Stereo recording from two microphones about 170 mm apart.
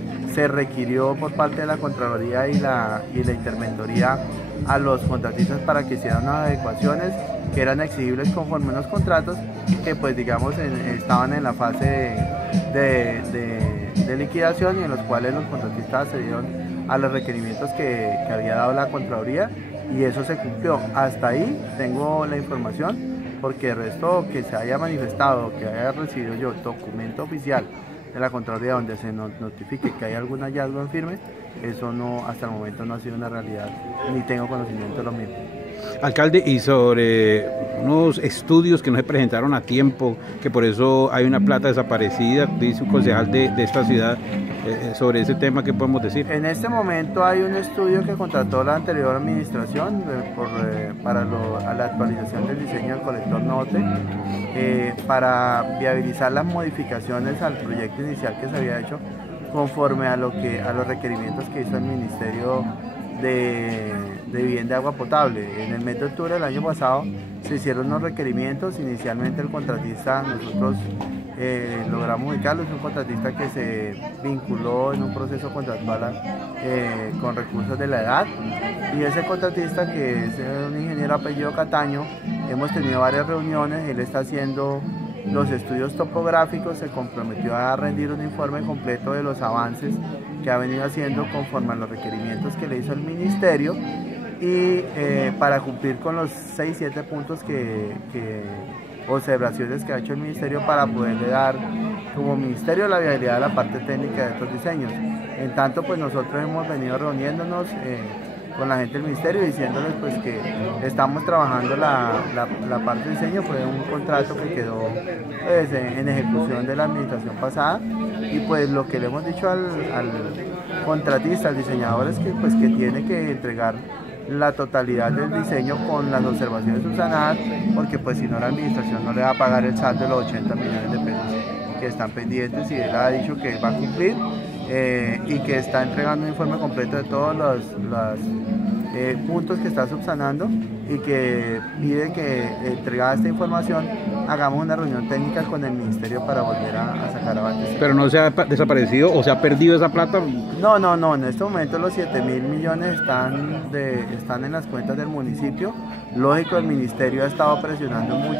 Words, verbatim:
se requirió por parte de la Contraloría y la, y la Interventoría a los contratistas para que hicieran unas adecuaciones que eran exigibles conforme a unos contratos que pues digamos en, estaban en la fase de, de, de, de liquidación y en los cuales los contratistas accedieron a los requerimientos que, que había dado la Contraloría y eso se cumplió. Hasta ahí tengo la información, porque el resto que se haya manifestado, que haya recibido yo documento oficial de la Contraloría donde se nos notifique que hay algún hallazgo en firme, eso no, hasta el momento no ha sido una realidad, ni tengo conocimiento de lo mismo. Alcalde, y sobre unos estudios que no se presentaron a tiempo, que por eso hay una plata desaparecida, dice un concejal de, de esta ciudad, eh, sobre ese tema, ¿qué podemos decir? En este momento hay un estudio que contrató la anterior administración eh, por, eh, para lo, a la actualización del diseño del colector norte, eh, para viabilizar las modificaciones al proyecto inicial que se había hecho conforme a, lo que, a los requerimientos que hizo el Ministerio de, de Vivienda y Agua Potable. En el mes de octubre del año pasado se hicieron unos requerimientos. Inicialmente el contratista, nosotros eh, logramos ubicarlo, es un contratista que se vinculó en un proceso contractual eh, con recursos de la edad, y ese contratista, que es un ingeniero apellido Cataño, hemos tenido varias reuniones, él está haciendo los estudios topográficos, se comprometió a rendir un informe completo de los avances que ha venido haciendo conforme a los requerimientos que le hizo el ministerio, y eh, para cumplir con los seis siete puntos que, que observaciones que ha hecho el ministerio para poderle dar como ministerio la viabilidad de la parte técnica de estos diseños. En tanto, pues nosotros hemos venido reuniéndonos eh, con la gente del ministerio, diciéndoles pues que estamos trabajando la, la, la parte de diseño. Fue un contrato que quedó pues, en ejecución de la administración pasada, y pues lo que le hemos dicho al, al contratista, al diseñador, es que, pues, que tiene que entregar la totalidad del diseño con las observaciones subsanadas, porque pues si no la administración no le va a pagar el saldo de los ochenta millones de pesos que están pendientes, y él ha dicho que va a cumplir eh, y que está entregando un informe completo de todos los, los eh, puntos que está subsanando, y que pide que entregada esta información hagamos una reunión técnica con el ministerio para volver a, a sacar avance. ¿Pero no se ha desaparecido o se ha perdido esa plata? No, no, no, en este momento los siete mil millones están, de, están en las cuentas del municipio. Lógico, el ministerio ha estado presionando mucho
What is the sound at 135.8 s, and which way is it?
Speech, 5° left (ahead or behind).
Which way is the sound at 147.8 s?
20° left (ahead or behind).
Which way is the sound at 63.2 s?
10° left (ahead or behind).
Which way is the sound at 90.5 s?
10° left (ahead or behind).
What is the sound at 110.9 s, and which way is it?
Speech, 10° left (ahead or behind).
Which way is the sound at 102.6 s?
10° left (ahead or behind).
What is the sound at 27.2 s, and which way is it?
Speech, 10° left (ahead or behind).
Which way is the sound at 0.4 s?
10° left (ahead or behind).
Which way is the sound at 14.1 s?
10° left (ahead or behind).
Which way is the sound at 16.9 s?
10° left (ahead or behind).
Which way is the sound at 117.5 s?
10° left (ahead or behind).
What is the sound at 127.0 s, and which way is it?
Speech, 10° left (ahead or behind).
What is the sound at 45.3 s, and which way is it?
Speech, 20° left (ahead or behind).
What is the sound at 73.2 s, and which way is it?
Speech, 10° left (ahead or behind).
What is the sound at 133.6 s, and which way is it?
Speech, 10° left (ahead or behind).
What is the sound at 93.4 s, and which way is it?
Speech, 10° left (ahead or behind).